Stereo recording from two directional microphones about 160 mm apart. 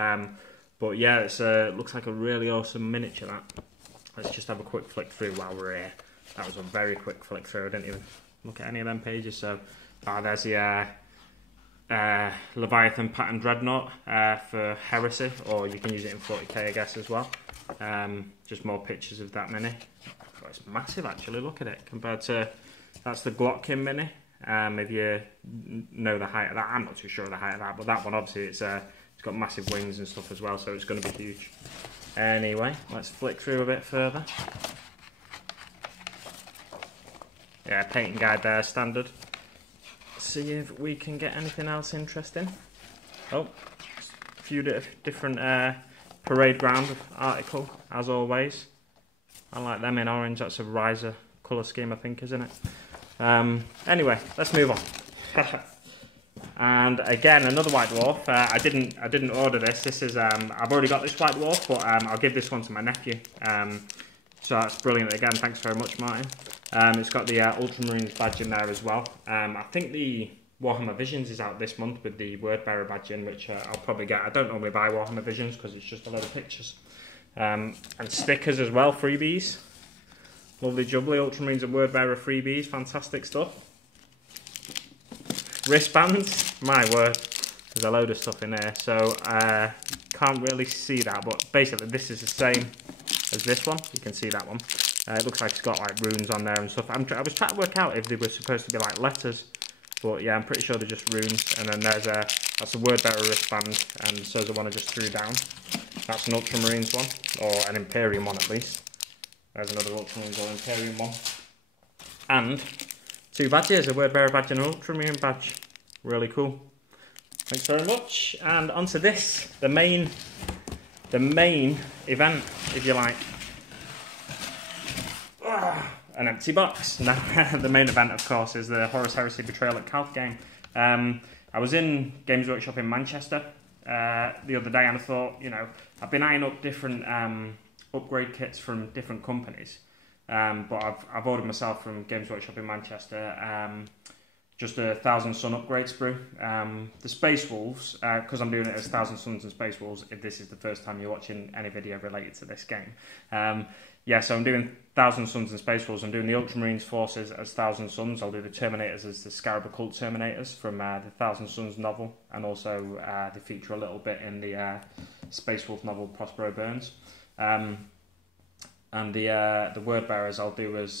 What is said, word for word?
Um, but yeah, it uh, looks like a really awesome miniature, that. Let's just have a quick flick through while we're here. That was a very quick flick through. I didn't even look at any of them pages. So, oh, there's the uh, uh, Leviathan Pattern Dreadnought uh, for Heresy, or you can use it in forty K, I guess, as well. Um, just more pictures of that mini. Oh, it's massive, actually. Look at it compared to, that's the Glottkin mini. Um, if you know the height of that, I'm not too sure of the height of that, but that one obviously it's uh, it's got massive wings and stuff as well, so it's going to be huge. Anyway, let's flick through a bit further. Yeah, painting guide there, standard. See if we can get anything else interesting. Oh, a few different uh, parade ground article, as always. I like them in orange. That's a Riser colour scheme, I think, isn't it? Um, anyway, let's move on. And again, another White Dwarf. Uh, I didn't, I didn't order this. This is, um, I've already got this White Dwarf, but um, I'll give this one to my nephew. Um, so that's brilliant. Again, thanks very much, Martin. Um, it's got the uh, Ultramarines badge in there as well. Um, I think the Warhammer Visions is out this month with the Wordbearer badge in, which uh, I'll probably get. I don't normally buy Warhammer Visions because it's just a lot of pictures. Um, and stickers as well, freebies. Lovely jubbly, Ultramarines and Wordbearer freebies, fantastic stuff. Wristbands, my word, there's a load of stuff in there, so uh, can't really see that, but basically this is the same as this one. You can see that one. Uh, it looks like it's got like runes on there and stuff. I'm I was trying to work out if they were supposed to be like letters, but yeah, I'm pretty sure they're just runes. And then there's a that's a Wordbearer wristband, and so is the one I just threw down. That's an Ultramarines one, or an Imperium one at least. There's another Ultramarines or Imperium one. And two badges, a Wordbearer badge and an Ultramarine badge. Really cool. Thanks very much. And onto this, the main, the main event, if you like. Ah, an empty box. The main event, of course, is the Horus Heresy Betrayal at Calth game. Um, I was in Games Workshop in Manchester uh, the other day, and I thought, you know, I've been eyeing up different um, upgrade kits from different companies, um, but I've, I've ordered myself from Games Workshop in Manchester um, just a Thousand Sun upgrade sprue. Um, the Space Wolves, because uh, I'm doing it as Thousand Suns and Space Wolves, if this is the first time you're watching any video related to this game. Um, yeah, so I'm doing Thousand Suns and Space Wolves. I'm doing the Ultramarines forces as Thousand Suns. I'll do the Terminators as the Scarab Occult Terminators from uh, the Thousand Suns novel, and also uh, they feature a little bit in the uh, Space Wolf novel, Prospero Burns. Um, and the uh, the Wordbearers I'll do as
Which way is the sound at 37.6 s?
15° right (ahead or behind).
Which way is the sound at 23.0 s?
20° right (ahead or behind).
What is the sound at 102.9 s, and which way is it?
Speech, 10° right (ahead or behind).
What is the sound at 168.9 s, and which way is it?
Speech, 25° right (ahead or behind).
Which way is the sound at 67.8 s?
35° right (ahead or behind).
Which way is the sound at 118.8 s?
20° right (ahead or behind).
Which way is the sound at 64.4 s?
20° right (ahead or behind).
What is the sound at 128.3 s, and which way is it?
Speech, 20° right (ahead or behind).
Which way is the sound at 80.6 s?
15° right (ahead or behind).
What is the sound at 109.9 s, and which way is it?
Speech, 40° right (ahead or behind).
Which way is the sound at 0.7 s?
20° right (ahead or behind).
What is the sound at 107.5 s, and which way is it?
Speech, 10° right (ahead or behind).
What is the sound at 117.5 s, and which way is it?
Speech, 40° right (ahead or behind).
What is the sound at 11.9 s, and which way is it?
Speech, 15° right (ahead or behind).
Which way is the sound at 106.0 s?
15° right (ahead or behind).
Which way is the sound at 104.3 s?
40° right (ahead or behind).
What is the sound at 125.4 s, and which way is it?
Speech, 15° right (ahead or behind).